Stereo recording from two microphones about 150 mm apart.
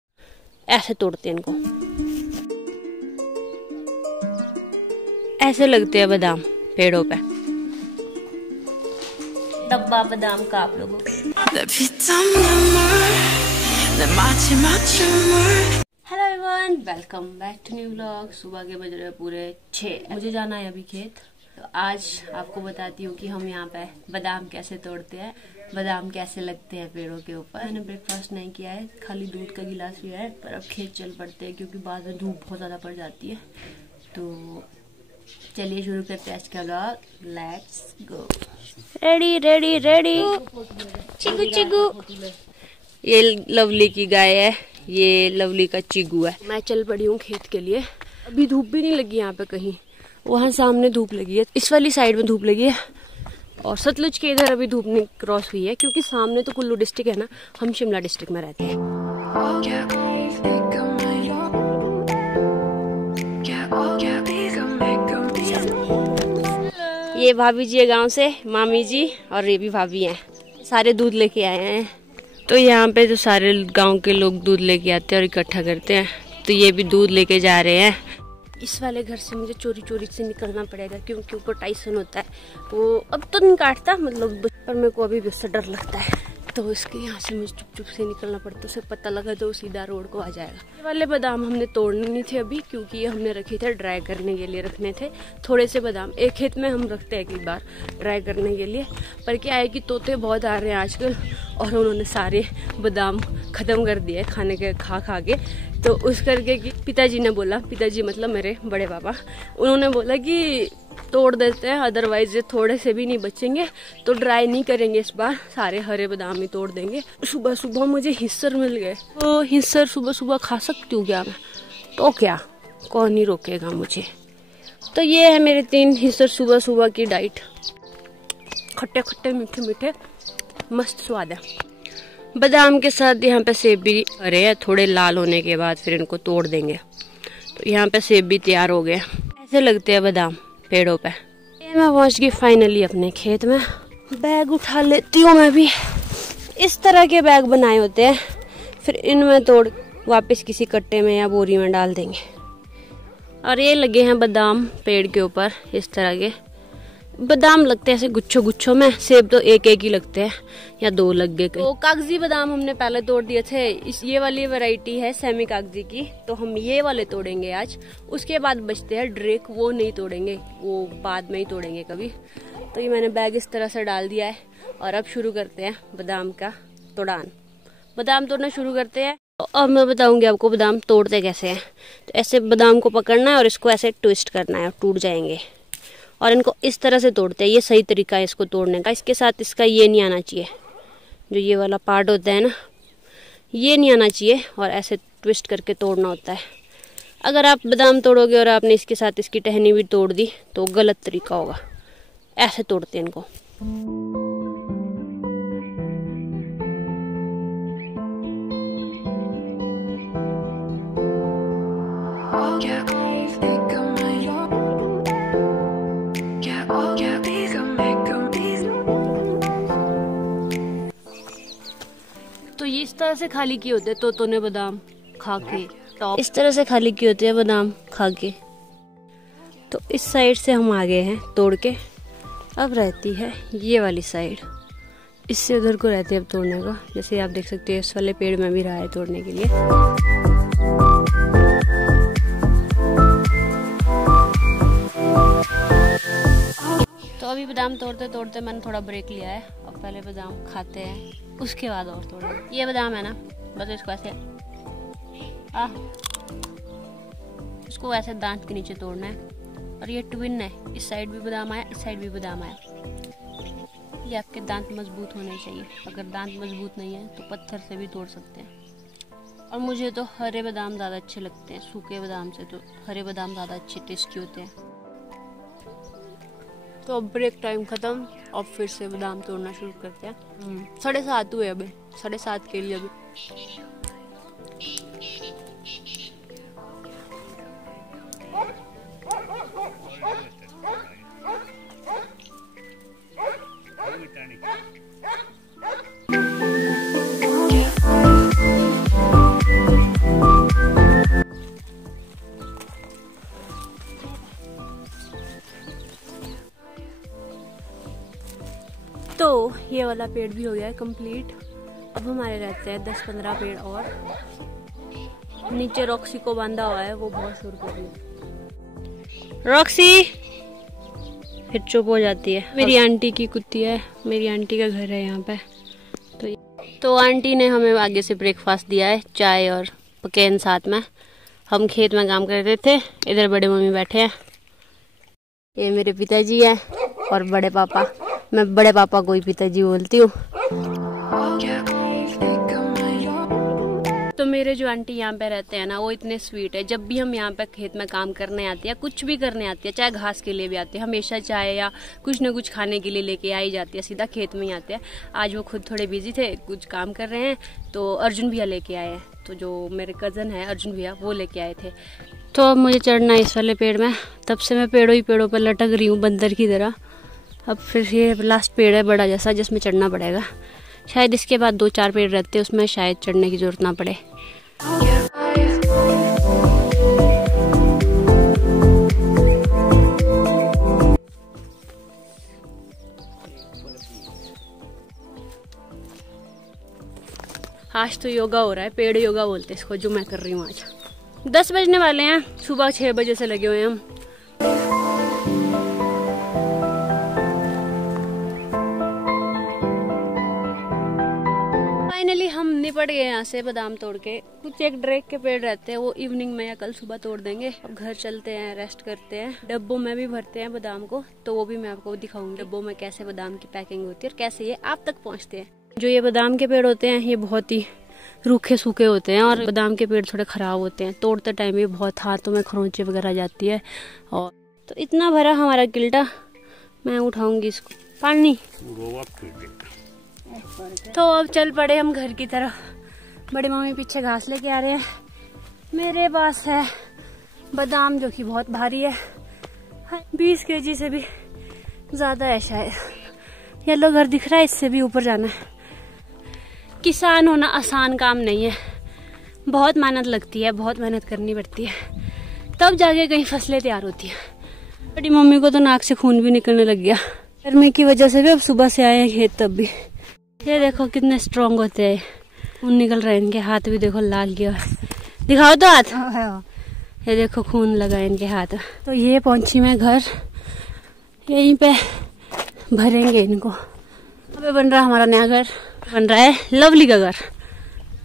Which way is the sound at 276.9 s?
Centre (ahead or behind).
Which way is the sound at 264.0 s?
5° right (ahead or behind).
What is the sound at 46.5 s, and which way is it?
Speech, centre (ahead or behind).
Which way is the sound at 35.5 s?
10° right (ahead or behind).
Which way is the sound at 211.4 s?
30° right (ahead or behind).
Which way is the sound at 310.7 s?
10° right (ahead or behind).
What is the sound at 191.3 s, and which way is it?
Speech, centre (ahead or behind).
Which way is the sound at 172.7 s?
15° right (ahead or behind).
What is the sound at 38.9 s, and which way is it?
Speech, 10° left (ahead or behind).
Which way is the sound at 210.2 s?
15° left (ahead or behind).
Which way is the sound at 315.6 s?
10° right (ahead or behind).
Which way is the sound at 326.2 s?
5° left (ahead or behind).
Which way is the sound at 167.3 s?
5° right (ahead or behind).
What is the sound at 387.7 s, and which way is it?
Speech, 5° right (ahead or behind).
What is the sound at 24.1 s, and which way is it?
A woman's voice, 5° right (ahead or behind).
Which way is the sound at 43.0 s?
10° right (ahead or behind).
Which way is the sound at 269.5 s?
5° right (ahead or behind).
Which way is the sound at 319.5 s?
10° right (ahead or behind).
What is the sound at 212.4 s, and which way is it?
Music, centre (ahead or behind).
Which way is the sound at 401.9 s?
5° right (ahead or behind).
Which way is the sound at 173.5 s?
5° right (ahead or behind).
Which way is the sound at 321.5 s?
10° right (ahead or behind).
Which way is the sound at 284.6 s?
40° right (ahead or behind).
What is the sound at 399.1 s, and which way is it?
Music, 15° left (ahead or behind).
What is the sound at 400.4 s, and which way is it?
Music, 15° left (ahead or behind).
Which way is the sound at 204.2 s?
20° right (ahead or behind).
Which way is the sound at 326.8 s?
Centre (ahead or behind).